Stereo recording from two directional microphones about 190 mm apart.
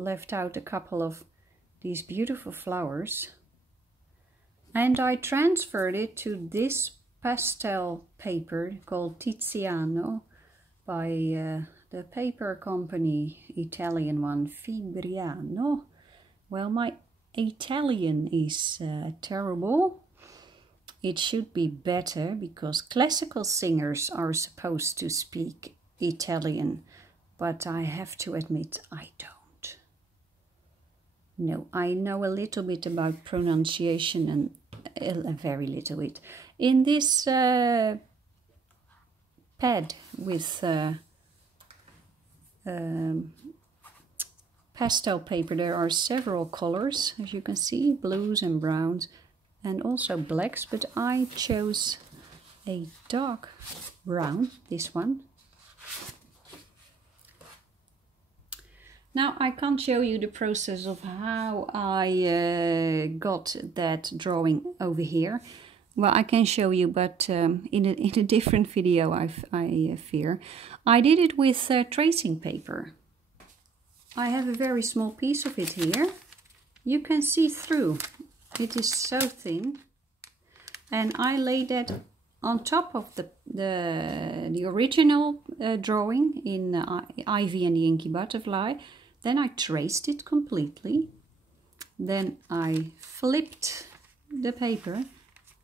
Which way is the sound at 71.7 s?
30° right (ahead or behind).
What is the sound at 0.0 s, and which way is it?
Speech, 15° right (ahead or behind).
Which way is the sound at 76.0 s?
15° right (ahead or behind).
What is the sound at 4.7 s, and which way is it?
Speech, 10° right (ahead or behind).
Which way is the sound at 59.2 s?
25° right (ahead or behind).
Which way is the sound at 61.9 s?
20° right (ahead or behind).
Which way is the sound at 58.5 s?
5° right (ahead or behind).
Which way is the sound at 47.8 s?
20° right (ahead or behind).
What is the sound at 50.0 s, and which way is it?
Speech, 10° right (ahead or behind).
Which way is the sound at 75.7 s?
Centre (ahead or behind).